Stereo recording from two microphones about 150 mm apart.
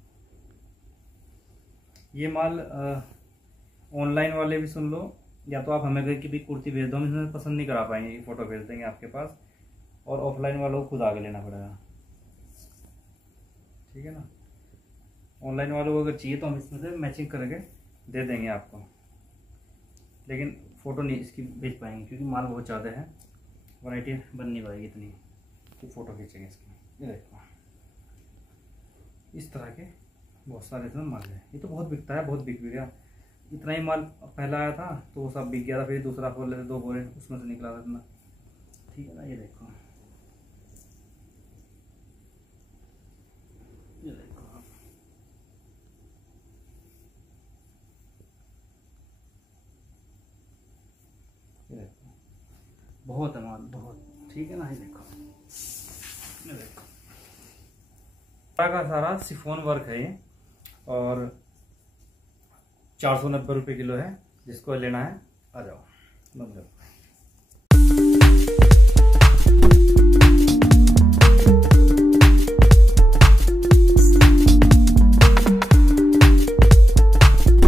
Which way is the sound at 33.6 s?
10° right (ahead or behind).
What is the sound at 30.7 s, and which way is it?
Speech, 5° right (ahead or behind).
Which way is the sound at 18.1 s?
Centre (ahead or behind).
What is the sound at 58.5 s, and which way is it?
Speech, 15° right (ahead or behind).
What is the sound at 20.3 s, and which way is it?
Speech, 5° right (ahead or behind).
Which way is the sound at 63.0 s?
30° right (ahead or behind).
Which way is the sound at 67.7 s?
Centre (ahead or behind).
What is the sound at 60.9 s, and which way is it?
Speech, 25° right (ahead or behind).